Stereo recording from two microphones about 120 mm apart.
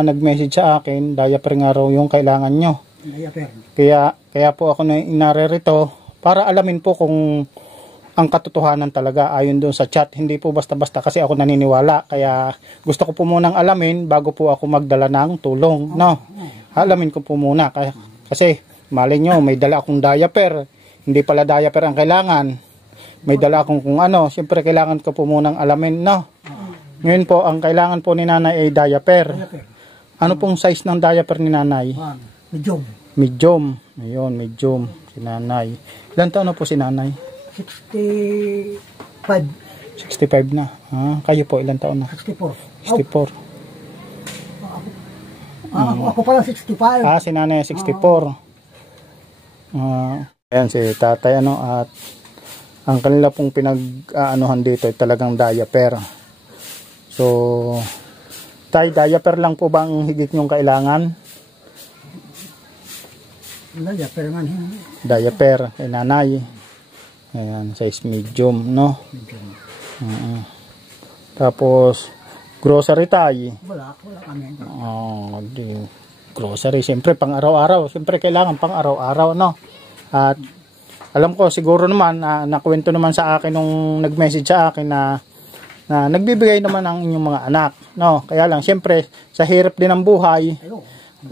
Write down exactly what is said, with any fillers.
nag-message sa akin, diaper nga raw yung kailangan nyo. Diaper. Kaya, kaya po ako na inaririto para alamin po kung ang katotohanan talaga ayon doon sa chat. Hindi po basta-basta kasi ako naniniwala. Kaya gusto ko po munang alamin bago po ako magdala ng tulong. No? Alamin ko po muna. Kasi mali nyo, may dala akong diaper. Hindi pala diaper ang kailangan. May dala akong kung ano. Siyempre kailangan ko po munang alamin. No? Ngayon po, ang kailangan po ni nanay ay diaper. Diaper. Ano pong size ng diaper ni nanay? Medium. Medium. Ayun, medium. Si nanay. Ilan taon na po si nanay? sixty-five. sixty-five na. Ah, kayo po, ilan taon na? sixty-four. sixty-four. Ah, ako, ako pala sixty-five. Ah, si nanay sixty-four. Ah, ayan si tatay, ano, at ang kanila pong pinag-aanuhan dito ay talagang diaper. So, tay, diaper lang po ba ang higit nyong kailangan? Diaper man. Diaper, kay nanay. Ayan, size medium, no? Medium. Uh-huh. Tapos, grocery tay. Wala, wala kami. Oh, di, grocery, siyempre pang araw-araw. Siyempre kailangan pang araw-araw, no? At, alam ko, siguro naman, uh, nakwento naman sa akin nung nag-message sa akin na na nagbibigay naman ang inyong mga anak, no? Kaya lang, siyempre, sa hirap din ng buhay,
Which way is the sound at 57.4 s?
35° right (ahead or behind).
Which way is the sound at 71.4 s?
35° right (ahead or behind).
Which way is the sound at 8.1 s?
45° right (ahead or behind).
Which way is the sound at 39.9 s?
55° right (ahead or behind).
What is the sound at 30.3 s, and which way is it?
Speech, 55° right (ahead or behind).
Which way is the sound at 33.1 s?
40° right (ahead or behind).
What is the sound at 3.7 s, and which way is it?
Speech, 40° right (ahead or behind).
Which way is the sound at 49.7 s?
50° right (ahead or behind).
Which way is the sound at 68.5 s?
60° right (ahead or behind).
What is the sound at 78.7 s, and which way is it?
Speech, 35° right (ahead or behind).